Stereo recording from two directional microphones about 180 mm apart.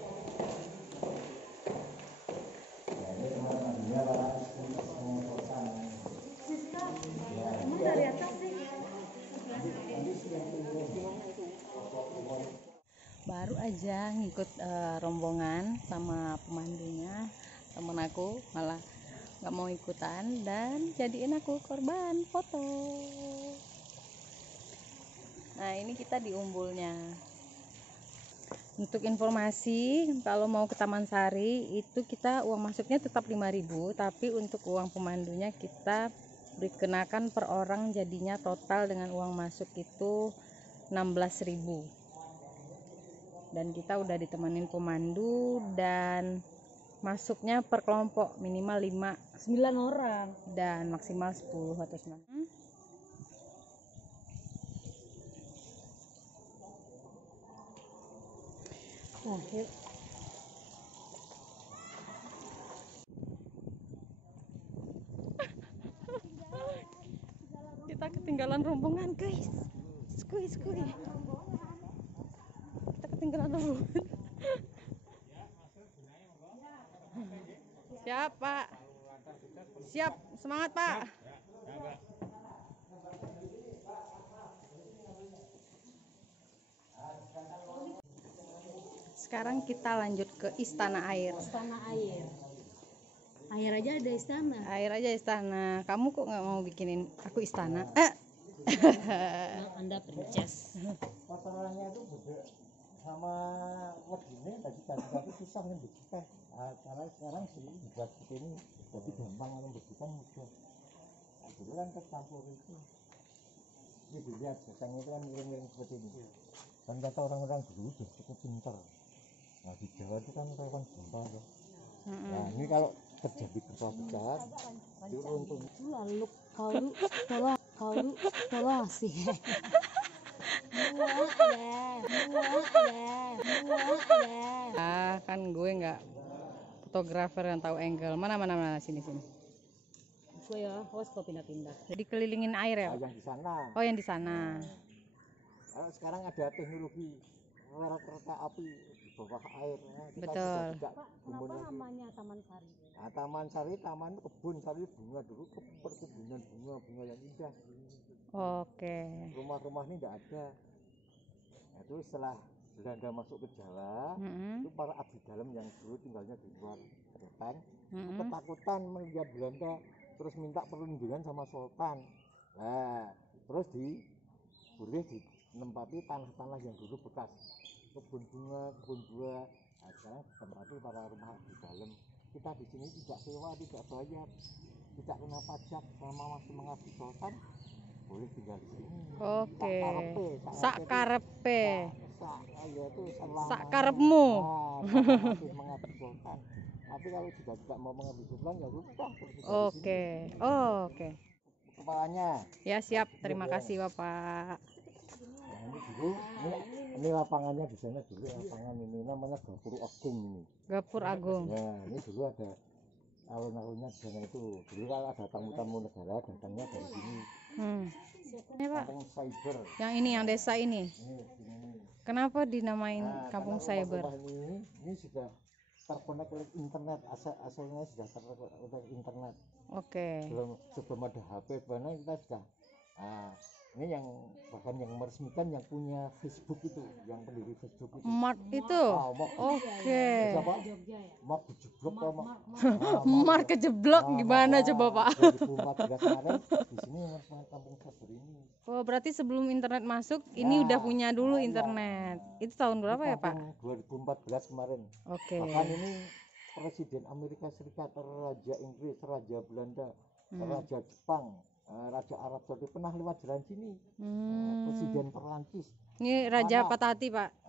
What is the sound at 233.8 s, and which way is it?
Speech, 15° left (ahead or behind).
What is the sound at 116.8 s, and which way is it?
Cricket, 35° left (ahead or behind).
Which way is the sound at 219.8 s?
5° right (ahead or behind).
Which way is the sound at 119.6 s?
50° left (ahead or behind).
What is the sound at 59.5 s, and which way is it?
Speech, 50° right (ahead or behind).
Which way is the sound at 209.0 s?
45° right (ahead or behind).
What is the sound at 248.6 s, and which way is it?
Chuckle, 15° right (ahead or behind).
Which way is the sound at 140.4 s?
Centre (ahead or behind).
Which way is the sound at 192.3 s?
15° left (ahead or behind).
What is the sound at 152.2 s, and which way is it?
A woman's voice, centre (ahead or behind).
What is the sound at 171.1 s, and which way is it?
A man's voice, 15° left (ahead or behind).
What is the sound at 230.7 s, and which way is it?
Speech, 15° left (ahead or behind).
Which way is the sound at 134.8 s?
10° right (ahead or behind).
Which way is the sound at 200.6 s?
Centre (ahead or behind).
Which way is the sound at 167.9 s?
5° left (ahead or behind).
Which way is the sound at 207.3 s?
20° right (ahead or behind).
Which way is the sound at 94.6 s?
Centre (ahead or behind).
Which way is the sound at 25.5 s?
5° left (ahead or behind).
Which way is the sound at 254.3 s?
25° left (ahead or behind).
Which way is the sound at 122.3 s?
55° left (ahead or behind).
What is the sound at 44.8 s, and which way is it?
Speech, centre (ahead or behind).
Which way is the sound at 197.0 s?
20° left (ahead or behind).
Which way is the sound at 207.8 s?
30° right (ahead or behind).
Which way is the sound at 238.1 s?
5° left (ahead or behind).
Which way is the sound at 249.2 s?
10° right (ahead or behind).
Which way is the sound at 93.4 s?
75° left (ahead or behind).